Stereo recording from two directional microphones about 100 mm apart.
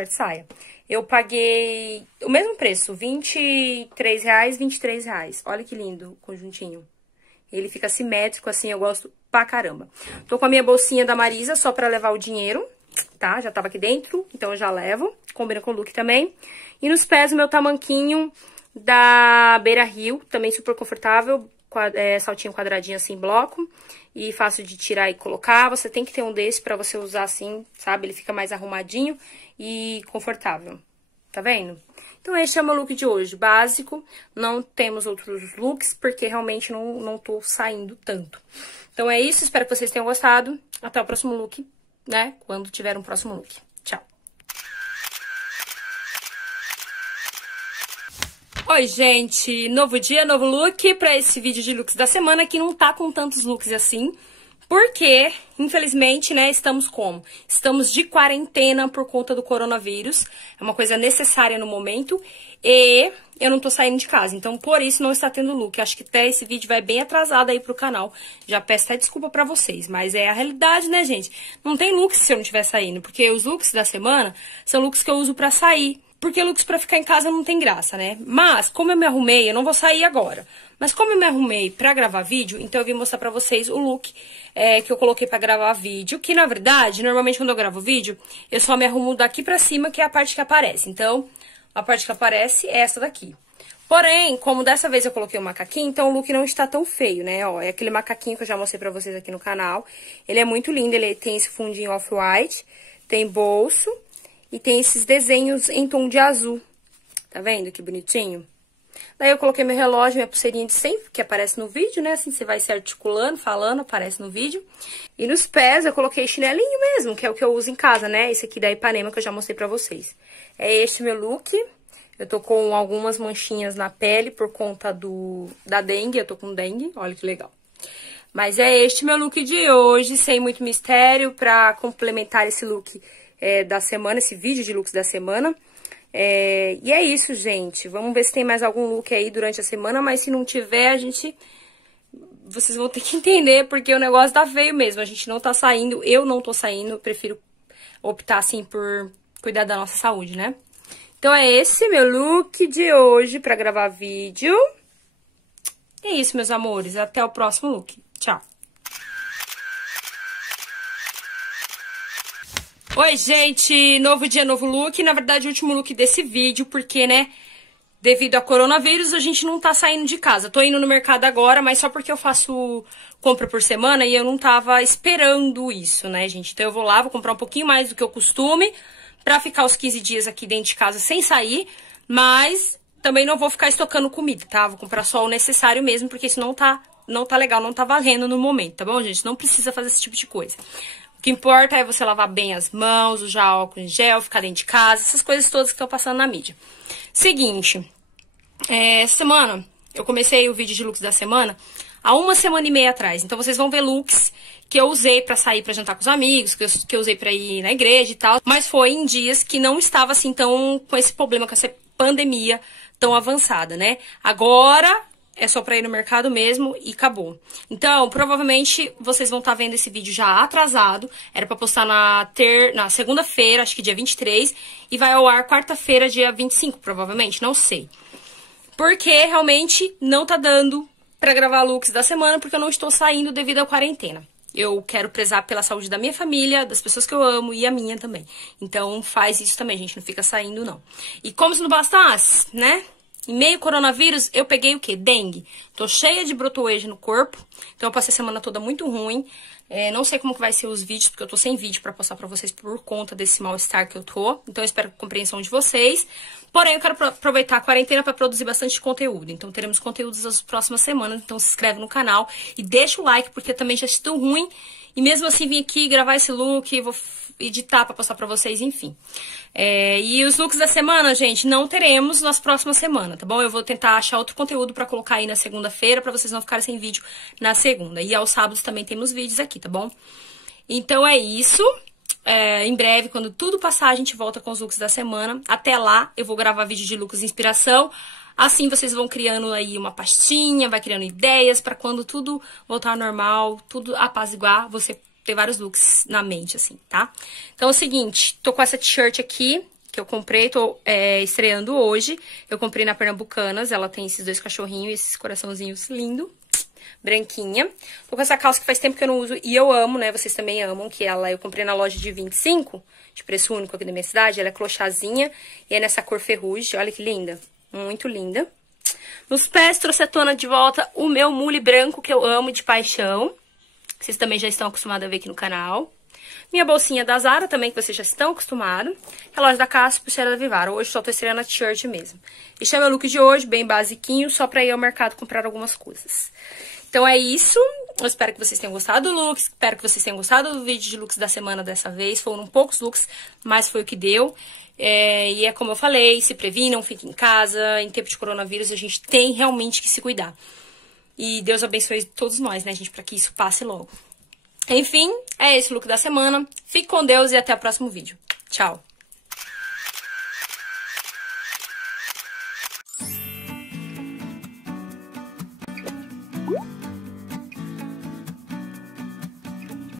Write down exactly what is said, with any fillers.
saia. Eu paguei o mesmo preço, vinte e três reais, vinte e três reais. Olha que lindo o conjuntinho. Ele fica simétrico, assim, eu gosto pra caramba. Tô com a minha bolsinha da Marisa, só pra levar o dinheiro, tá? Já tava aqui dentro, então eu já levo. Combina com o look também. E nos pés, o meu tamanquinho da Beira Rio, também super confortável. É, saltinho quadradinho assim, bloco. E fácil de tirar e colocar. Você tem que ter um desse pra você usar assim, sabe? Ele fica mais arrumadinho e confortável. Tá vendo? Então, este é o meu look de hoje, básico. Não temos outros looks, porque realmente não, não tô saindo tanto. Então, é isso. Espero que vocês tenham gostado. Até o próximo look, né? Quando tiver um próximo look. Tchau. Oi, gente. Novo dia, novo look pra esse vídeo de looks da semana, que não tá com tantos looks assim. Porque, infelizmente, né, estamos como? Estamos de quarentena por conta do coronavírus. É uma coisa necessária no momento. E eu não tô saindo de casa. Então, por isso, não está tendo look. Acho que até esse vídeo vai bem atrasado aí pro canal. Já peço até desculpa pra vocês. Mas é a realidade, né, gente? Não tem looks se eu não estiver saindo. Porque os looks da semana são looks que eu uso pra sair. Porque looks pra ficar em casa não tem graça, né? Mas, como eu me arrumei, eu não vou sair agora. Mas como eu me arrumei pra gravar vídeo, então eu vim mostrar pra vocês o look é, que eu coloquei pra gravar vídeo. Que, na verdade, normalmente quando eu gravo vídeo, eu só me arrumo daqui pra cima, que é a parte que aparece. Então, a parte que aparece é essa daqui. Porém, como dessa vez eu coloquei o macaquinho, então o look não está tão feio, né? Ó, é aquele macaquinho que eu já mostrei pra vocês aqui no canal. Ele é muito lindo, ele tem esse fundinho off-white, tem bolso. E tem esses desenhos em tom de azul. Tá vendo que bonitinho? Daí eu coloquei meu relógio, minha pulseirinha de sempre, que aparece no vídeo, né? Assim, você vai se articulando, falando, aparece no vídeo. E nos pés eu coloquei chinelinho mesmo, que é o que eu uso em casa, né? Esse aqui da Ipanema, que eu já mostrei pra vocês. É este meu look. Eu tô com algumas manchinhas na pele por conta do da dengue. Eu tô com dengue, olha que legal. Mas é este meu look de hoje, sem muito mistério, pra complementar esse look É, da semana, esse vídeo de looks da semana. É, e é isso, gente. Vamos ver se tem mais algum look aí durante a semana, mas se não tiver, a gente... Vocês vão ter que entender, porque o negócio tá feio mesmo. A gente não tá saindo, eu não tô saindo, eu prefiro optar, assim, por cuidar da nossa saúde, né? Então, é esse meu look de hoje pra gravar vídeo. E é isso, meus amores. Até o próximo look. Tchau. Oi, gente, novo dia, novo look. Na verdade, o último look desse vídeo, porque, né, devido a coronavírus, a gente não tá saindo de casa. Tô indo no mercado agora, mas só porque eu faço compra por semana e eu não tava esperando isso, né, gente? Então, eu vou lá, vou comprar um pouquinho mais do que eu costume, pra ficar os quinze dias aqui dentro de casa sem sair, mas também não vou ficar estocando comida, tá? Vou comprar só o necessário mesmo, porque isso não tá, não tá legal, não tá valendo no momento, tá bom, gente? Não precisa fazer esse tipo de coisa. O que importa é você lavar bem as mãos, usar álcool em gel, ficar dentro de casa, essas coisas todas que estão passando na mídia. Seguinte, É, essa semana, eu comecei o vídeo de looks da semana há uma semana e meia atrás. Então, vocês vão ver looks que eu usei pra sair pra jantar com os amigos, que eu, que eu usei pra ir na igreja e tal. Mas foi em dias que não estava, assim, tão com esse problema, com essa pandemia tão avançada, né? Agora é só pra ir no mercado mesmo e acabou. Então, provavelmente, vocês vão estar vendo esse vídeo já atrasado. Era pra postar na, ter... na segunda-feira, acho que dia vinte e três. E vai ao ar quarta-feira, dia vinte e cinco, provavelmente, não sei. Porque, realmente, não tá dando pra gravar looks da semana, porque eu não estou saindo devido à quarentena. Eu quero prezar pela saúde da minha família, das pessoas que eu amo e a minha também. Então, faz isso também, gente, não fica saindo, não. E como se não bastasse, né? Em meio ao coronavírus, eu peguei o quê? Dengue. Tô cheia de brotoeja no corpo, então eu passei a semana toda muito ruim. É, não sei como que vai ser os vídeos, porque eu tô sem vídeo pra postar pra vocês por conta desse mal-estar que eu tô. Então eu espero a compreensão de vocês. Porém, eu quero aproveitar a quarentena pra produzir bastante conteúdo. Então teremos conteúdos nas próximas semanas, então se inscreve no canal e deixa o like, porque eu também já estou ruim. E mesmo assim vim aqui gravar esse look, vou editar pra postar pra vocês, enfim. É, e os looks da semana, gente, não teremos nas próximas semanas, tá bom? Eu vou tentar achar outro conteúdo pra colocar aí na segunda-feira, pra vocês não ficarem sem vídeo na segunda. E aos sábados também temos vídeos aqui, tá bom? Então é isso. É, em breve, quando tudo passar, a gente volta com os looks da semana. Até lá, eu vou gravar vídeo de looks de inspiração. Assim vocês vão criando aí uma pastinha, vai criando ideias pra quando tudo voltar ao normal, tudo apaziguar, você ter vários looks na mente, assim, tá? Então é o seguinte, tô com essa t-shirt aqui, que eu comprei, tô é, estreando hoje. Eu comprei na Pernambucanas, ela tem esses dois cachorrinhos, esses coraçãozinhos lindos, branquinha. Tô com essa calça que faz tempo que eu não uso e eu amo, né? Vocês também amam, que ela eu comprei na loja de vinte e cinco, de preço único aqui da minha cidade. Ela é clochazinha e é nessa cor ferrugem, olha que linda. Muito linda. Nos pés, trouxe à tona de volta o meu mule branco, que eu amo de paixão. Vocês também já estão acostumados a ver aqui no canal. Minha bolsinha da Zara também, que vocês já estão acostumados. Relógio da Casio, pulseira da Vivara. Hoje só tô estreando a t-shirt mesmo. Este é o meu look de hoje, bem basiquinho, só pra ir ao mercado comprar algumas coisas. Então é isso. Eu espero que vocês tenham gostado do look. Espero que vocês tenham gostado do vídeo de looks da semana dessa vez. Foram poucos looks, mas foi o que deu. É, e é como eu falei, se previnam, fiquem em casa. Em tempo de coronavírus, a gente tem realmente que se cuidar. E Deus abençoe todos nós, né, gente, pra que isso passe logo. Enfim, é esse o look da semana. Fique com Deus e até o próximo vídeo. Tchau!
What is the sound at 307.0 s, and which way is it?
Speech, 35° right (ahead or behind).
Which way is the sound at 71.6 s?
75° right (ahead or behind).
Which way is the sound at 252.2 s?
65° right (ahead or behind).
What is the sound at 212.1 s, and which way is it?
A woman's voice, 90° right.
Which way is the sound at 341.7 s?
30° right (ahead or behind).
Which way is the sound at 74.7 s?
85° right.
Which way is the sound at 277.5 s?
80° right.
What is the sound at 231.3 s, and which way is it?
A woman's voice, 90° right.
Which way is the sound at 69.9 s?
90° right.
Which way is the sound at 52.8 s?
70° right (ahead or behind).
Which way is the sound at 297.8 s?
55° right (ahead or behind).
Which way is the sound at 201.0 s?
90° right.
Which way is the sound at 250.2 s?
90° right.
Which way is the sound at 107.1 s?
30° right (ahead or behind).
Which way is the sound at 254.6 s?
65° right (ahead or behind).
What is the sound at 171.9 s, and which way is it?
Speech, 45° right (ahead or behind).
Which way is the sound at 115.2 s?
25° right (ahead or behind).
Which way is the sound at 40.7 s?
65° right (ahead or behind).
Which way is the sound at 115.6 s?
25° right (ahead or behind).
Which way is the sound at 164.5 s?
90° right.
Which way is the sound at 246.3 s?
55° right (ahead or behind).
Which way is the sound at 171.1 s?
90° right.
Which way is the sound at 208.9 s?
90° right.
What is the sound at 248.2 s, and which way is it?
A woman's voice, 70° right (ahead or behind).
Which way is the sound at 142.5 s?
90° right.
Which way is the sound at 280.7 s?
90° right.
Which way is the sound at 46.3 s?
Centre (ahead or behind).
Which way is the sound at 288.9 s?
90° right.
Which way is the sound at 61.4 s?
90° right.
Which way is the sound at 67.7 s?
80° right.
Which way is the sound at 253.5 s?
65° right (ahead or behind).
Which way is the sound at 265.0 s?
75° right (ahead or behind).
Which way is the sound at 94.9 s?
35° right (ahead or behind).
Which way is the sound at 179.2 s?
80° right.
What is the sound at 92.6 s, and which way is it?
A woman's voice, 60° right (ahead or behind).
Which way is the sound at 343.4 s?
85° right.